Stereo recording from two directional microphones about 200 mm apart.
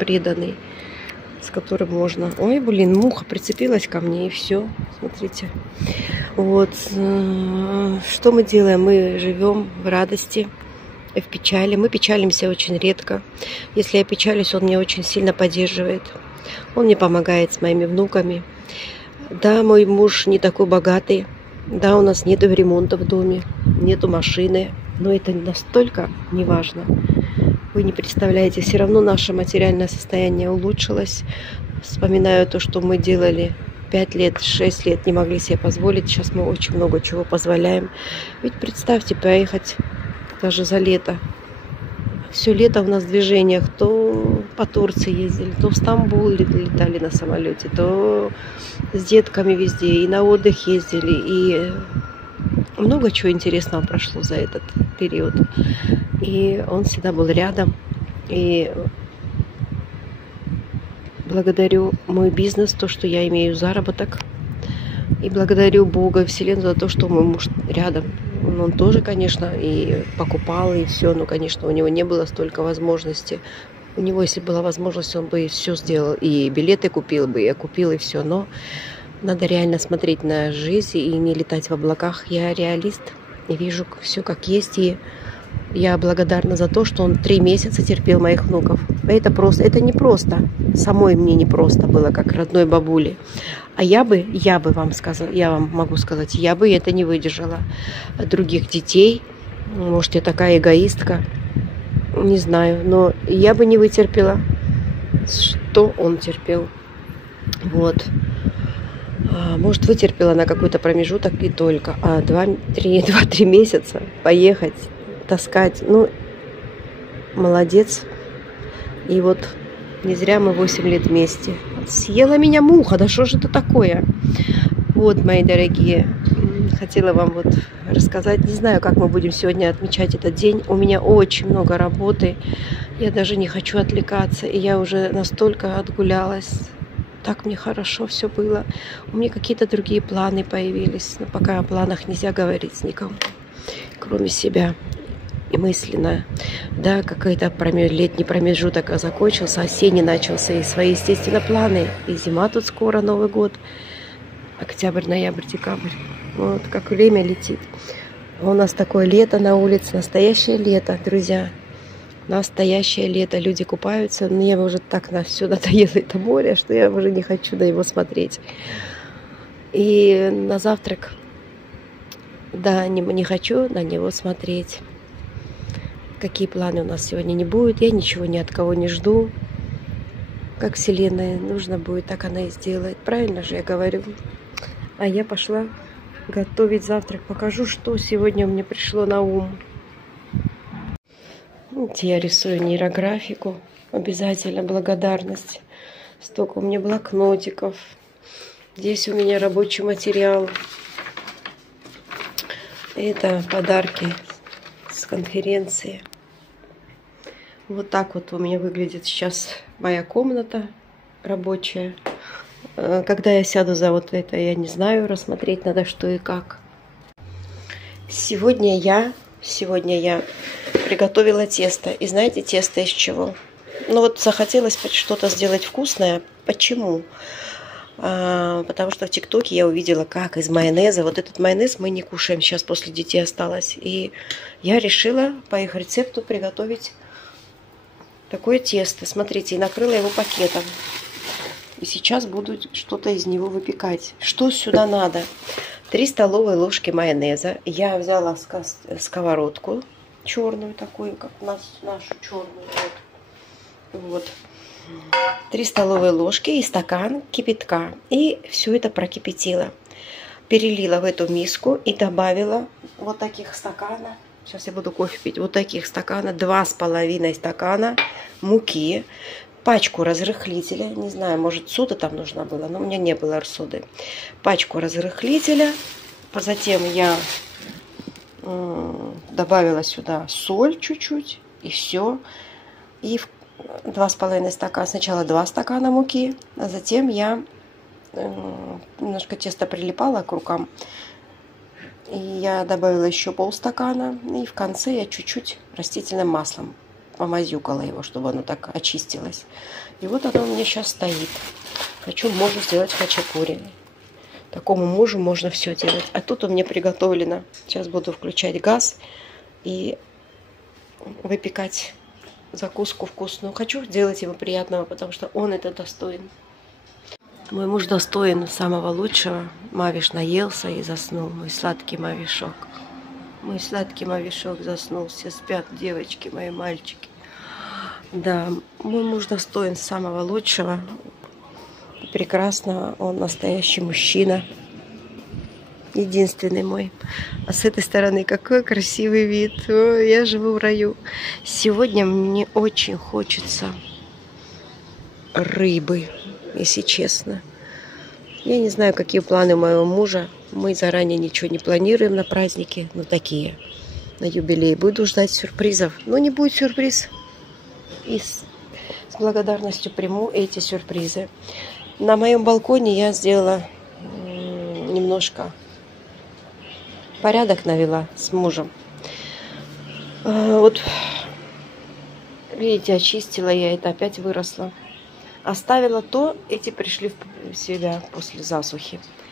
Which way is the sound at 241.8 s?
5° right (ahead or behind).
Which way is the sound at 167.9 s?
5° right (ahead or behind).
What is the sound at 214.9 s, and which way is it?
Speech, 20° left (ahead or behind).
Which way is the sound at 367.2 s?
10° right (ahead or behind).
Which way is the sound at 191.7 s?
10° right (ahead or behind).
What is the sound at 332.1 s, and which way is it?
Speech, 10° right (ahead or behind).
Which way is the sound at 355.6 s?
10° right (ahead or behind).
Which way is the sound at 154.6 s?
5° right (ahead or behind).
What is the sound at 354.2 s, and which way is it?
Speech, 20° right (ahead or behind).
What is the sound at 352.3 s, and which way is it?
Speech, 35° right (ahead or behind).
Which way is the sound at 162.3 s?
Centre (ahead or behind).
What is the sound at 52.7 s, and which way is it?
Speech, 5° left (ahead or behind).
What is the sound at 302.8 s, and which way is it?
Speech, 5° right (ahead or behind).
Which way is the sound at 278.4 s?
Centre (ahead or behind).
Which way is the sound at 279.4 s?
10° right (ahead or behind).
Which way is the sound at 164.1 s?
15° right (ahead or behind).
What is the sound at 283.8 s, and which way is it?
Speech, 10° right (ahead or behind).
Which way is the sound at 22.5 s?
15° left (ahead or behind).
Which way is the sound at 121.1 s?
15° right (ahead or behind).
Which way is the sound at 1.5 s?
5° left (ahead or behind).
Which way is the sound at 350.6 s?
5° right (ahead or behind).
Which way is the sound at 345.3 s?
15° left (ahead or behind).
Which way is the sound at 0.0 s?
5° left (ahead or behind).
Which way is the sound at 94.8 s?
10° right (ahead or behind).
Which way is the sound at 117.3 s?
10° right (ahead or behind).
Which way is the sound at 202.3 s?
Centre (ahead or behind).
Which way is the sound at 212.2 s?
5° right (ahead or behind).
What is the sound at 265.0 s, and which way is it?
Speech, centre (ahead or behind).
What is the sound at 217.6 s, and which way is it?
Speech, 10° right (ahead or behind).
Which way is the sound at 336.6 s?
Centre (ahead or behind).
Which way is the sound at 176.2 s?
10° right (ahead or behind).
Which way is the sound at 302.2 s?
5° left (ahead or behind).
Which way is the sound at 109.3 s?
Centre (ahead or behind).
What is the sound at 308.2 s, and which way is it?
Speech, centre (ahead or behind).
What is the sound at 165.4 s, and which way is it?
Speech, centre (ahead or behind).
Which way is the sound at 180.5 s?
10° right (ahead or behind).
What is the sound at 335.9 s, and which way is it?
Speech, 15° right (ahead or behind).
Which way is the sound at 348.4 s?
15° right (ahead or behind).